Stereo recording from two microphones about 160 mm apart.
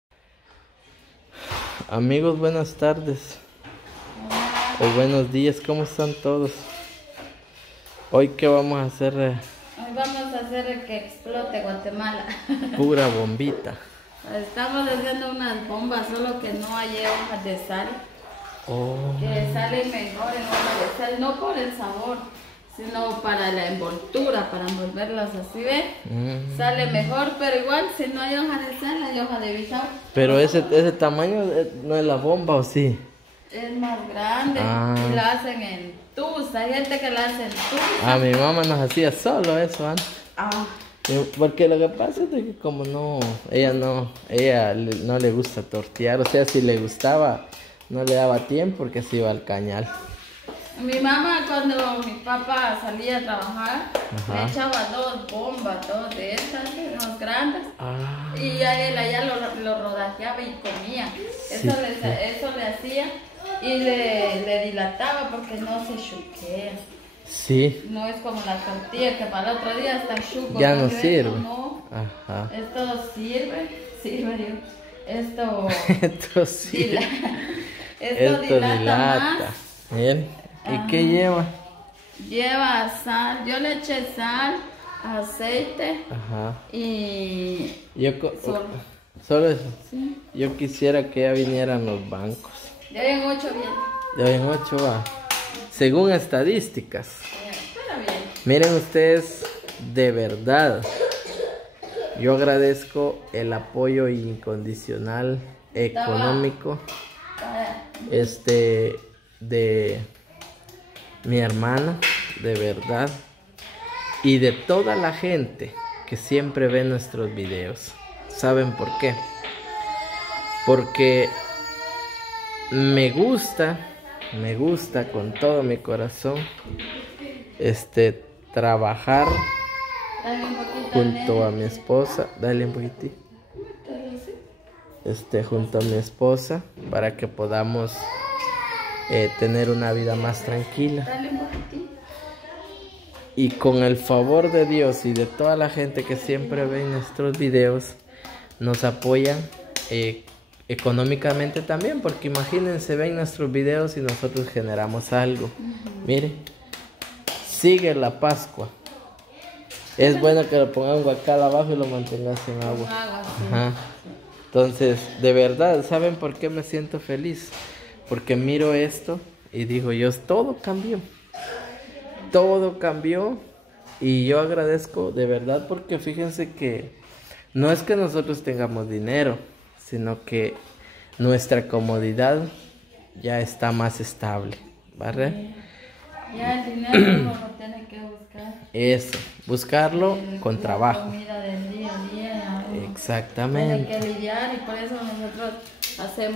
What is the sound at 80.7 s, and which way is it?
A woman's voice, 15° left (ahead or behind).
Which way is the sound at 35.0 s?
Centre (ahead or behind).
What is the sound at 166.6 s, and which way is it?
A man's voice, 10° right (ahead or behind).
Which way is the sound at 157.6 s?
20° right (ahead or behind).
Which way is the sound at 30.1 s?
Centre (ahead or behind).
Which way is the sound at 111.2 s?
15° right (ahead or behind).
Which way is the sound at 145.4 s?
35° left (ahead or behind).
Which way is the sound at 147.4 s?
15° right (ahead or behind).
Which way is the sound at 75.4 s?
Centre (ahead or behind).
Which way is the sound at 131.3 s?
25° right (ahead or behind).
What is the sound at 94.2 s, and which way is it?
Speech, 15° left (ahead or behind).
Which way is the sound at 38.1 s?
5° right (ahead or behind).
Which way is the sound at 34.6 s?
15° right (ahead or behind).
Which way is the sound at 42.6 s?
30° left (ahead or behind).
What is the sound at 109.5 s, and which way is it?
Speech, 20° right (ahead or behind).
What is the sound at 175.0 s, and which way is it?
Speech, 30° right (ahead or behind).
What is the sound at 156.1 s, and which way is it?
Speech, 35° right (ahead or behind).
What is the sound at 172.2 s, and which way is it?
Speech, 15° right (ahead or behind).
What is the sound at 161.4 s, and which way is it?
Speech, 25° right (ahead or behind).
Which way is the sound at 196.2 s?
30° left (ahead or behind).